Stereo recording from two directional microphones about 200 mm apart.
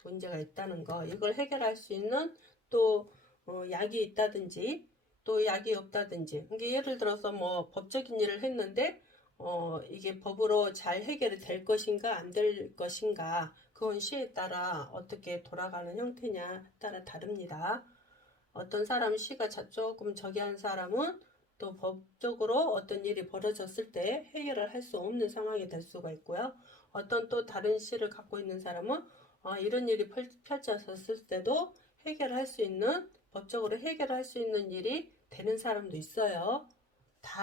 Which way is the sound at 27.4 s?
40° left (ahead or behind).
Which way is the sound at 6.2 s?
40° left (ahead or behind).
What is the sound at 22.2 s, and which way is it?
Speech, 40° left (ahead or behind).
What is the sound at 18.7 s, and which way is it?
Speech, 15° left (ahead or behind).